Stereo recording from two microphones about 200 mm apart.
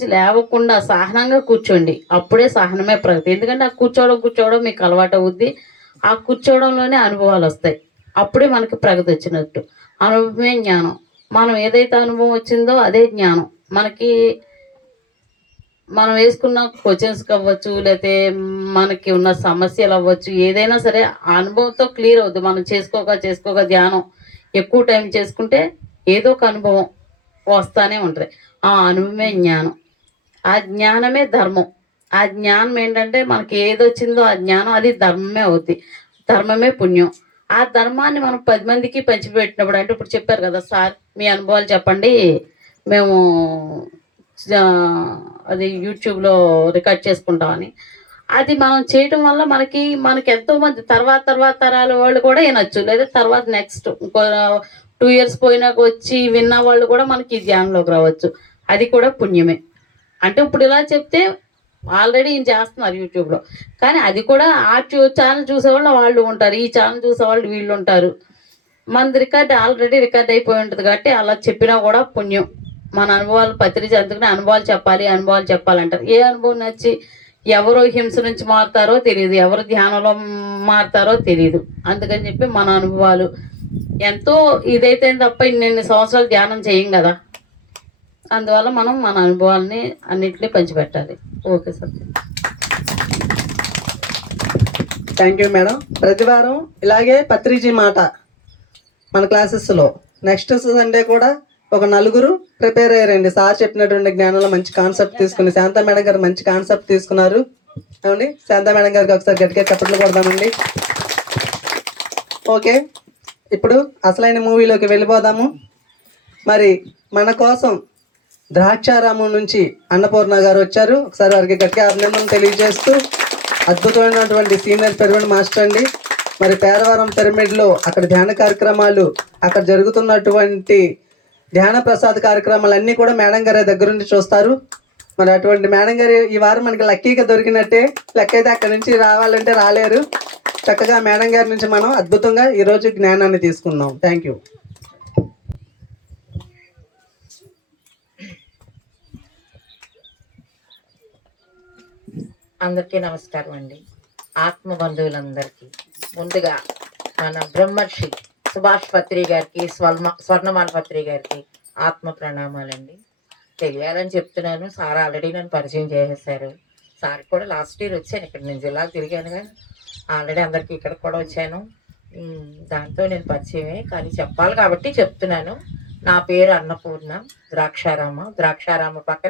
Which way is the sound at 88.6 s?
35° left (ahead or behind).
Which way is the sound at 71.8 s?
35° left (ahead or behind).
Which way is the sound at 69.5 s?
35° left (ahead or behind).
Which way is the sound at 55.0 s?
35° left (ahead or behind).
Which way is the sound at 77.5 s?
35° left (ahead or behind).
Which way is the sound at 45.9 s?
35° left (ahead or behind).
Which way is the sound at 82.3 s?
35° left (ahead or behind).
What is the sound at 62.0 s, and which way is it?
Speech, 35° left (ahead or behind).